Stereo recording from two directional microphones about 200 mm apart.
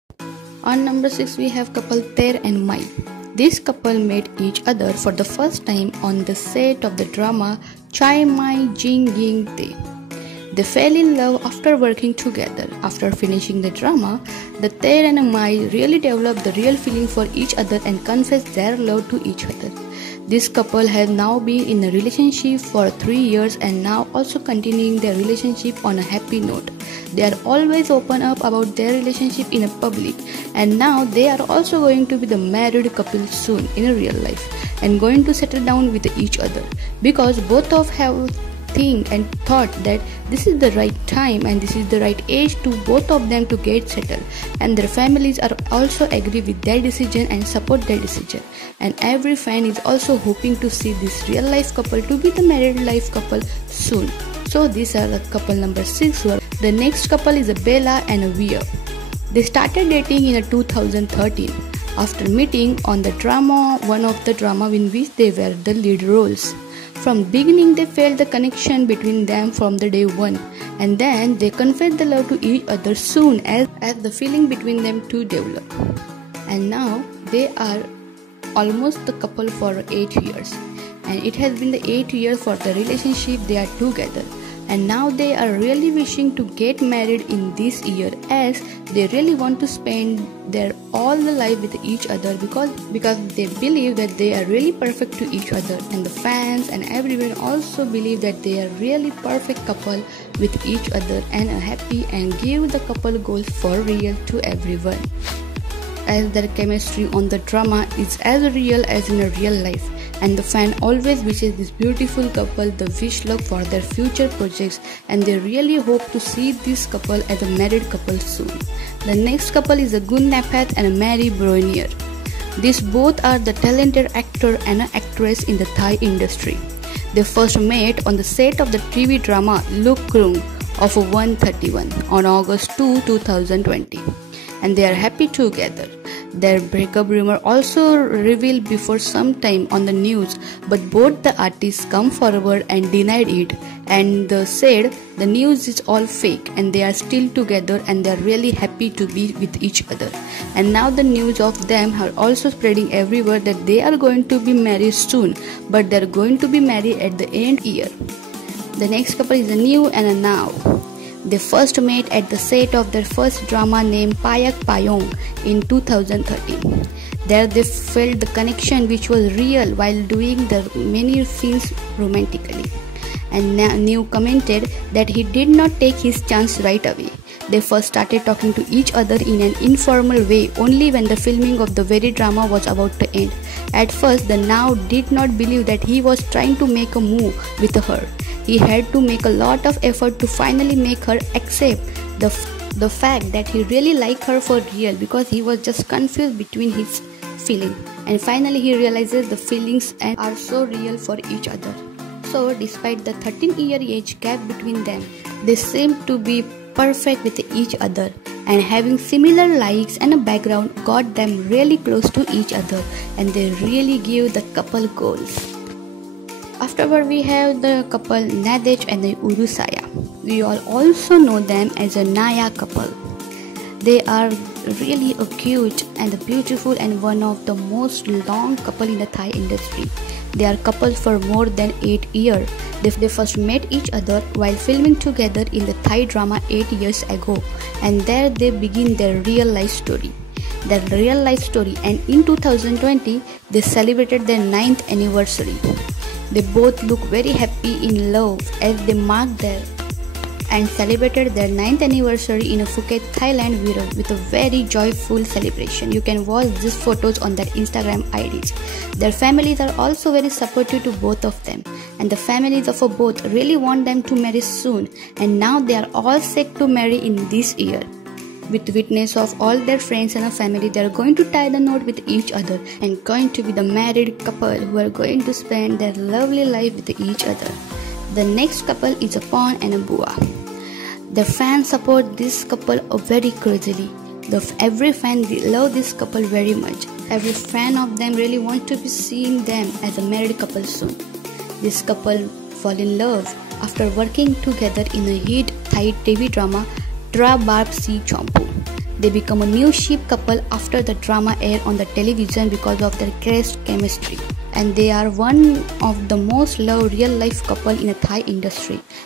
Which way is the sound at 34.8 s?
50° right (ahead or behind).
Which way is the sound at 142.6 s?
50° right (ahead or behind).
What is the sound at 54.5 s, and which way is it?
Speech, 50° right (ahead or behind).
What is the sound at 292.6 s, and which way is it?
A woman's voice, 45° right (ahead or behind).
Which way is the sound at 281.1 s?
45° right (ahead or behind).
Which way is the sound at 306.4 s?
45° right (ahead or behind).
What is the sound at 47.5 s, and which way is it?
Speech, 50° right (ahead or behind).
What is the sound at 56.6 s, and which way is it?
Speech, 50° right (ahead or behind).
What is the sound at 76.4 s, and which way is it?
Speech, 50° right (ahead or behind).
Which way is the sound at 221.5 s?
45° right (ahead or behind).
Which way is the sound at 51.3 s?
50° right (ahead or behind).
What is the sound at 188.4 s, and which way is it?
Speech, 50° right (ahead or behind).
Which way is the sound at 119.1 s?
50° right (ahead or behind).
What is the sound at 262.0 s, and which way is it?
A woman's voice, 45° right (ahead or behind).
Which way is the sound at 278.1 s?
45° right (ahead or behind).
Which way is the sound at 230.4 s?
45° right (ahead or behind).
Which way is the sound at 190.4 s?
45° right (ahead or behind).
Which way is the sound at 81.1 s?
50° right (ahead or behind).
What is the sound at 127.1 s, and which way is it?
Speech, 50° right (ahead or behind).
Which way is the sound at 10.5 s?
50° right (ahead or behind).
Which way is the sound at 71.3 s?
50° right (ahead or behind).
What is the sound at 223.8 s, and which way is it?
Music, 45° right (ahead or behind).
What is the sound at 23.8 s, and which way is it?
Speech, 50° right (ahead or behind).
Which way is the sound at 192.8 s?
45° right (ahead or behind).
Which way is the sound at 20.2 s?
50° right (ahead or behind).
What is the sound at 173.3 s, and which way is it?
Speech, 50° right (ahead or behind).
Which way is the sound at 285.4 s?
45° right (ahead or behind).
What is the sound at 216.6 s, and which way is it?
Music, 45° right (ahead or behind).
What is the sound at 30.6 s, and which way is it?
Speech, 50° right (ahead or behind).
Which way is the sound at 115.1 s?
50° right (ahead or behind).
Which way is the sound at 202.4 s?
45° right (ahead or behind).